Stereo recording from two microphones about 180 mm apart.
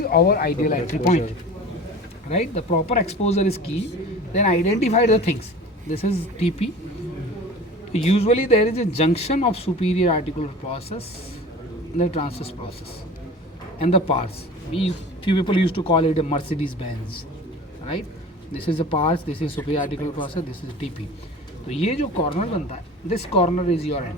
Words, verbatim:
Our ideal entry point, right? The proper exposure is key. Then identify the things. This is T P. Usually there is a junction of superior articular process and the transverse process and the pars. We few people used to call it a Mercedes Benz, right? This is a pars, this is superior articular process, this is T P. तो ये जो corner बनता है, this corner is your end.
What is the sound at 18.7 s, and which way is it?
A man's voice, 30° left (ahead or behind).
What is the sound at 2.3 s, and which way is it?
A man's voice, 40° left (ahead or behind).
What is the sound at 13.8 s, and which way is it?
A man's voice, 35° left (ahead or behind).